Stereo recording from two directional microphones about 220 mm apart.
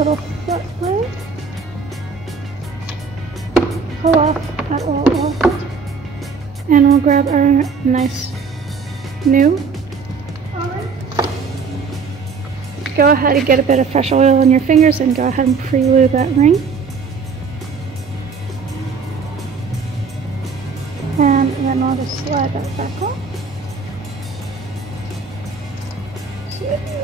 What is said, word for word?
little split frame. Pull off that old elephant. And we'll grab our nice new. Alright. Go ahead and get a bit of fresh oil on your fingers and go ahead and pre-lube that ring. And then I'll just slide that back off.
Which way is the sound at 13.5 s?
35° right (ahead or behind).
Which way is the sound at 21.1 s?
35° right (ahead or behind).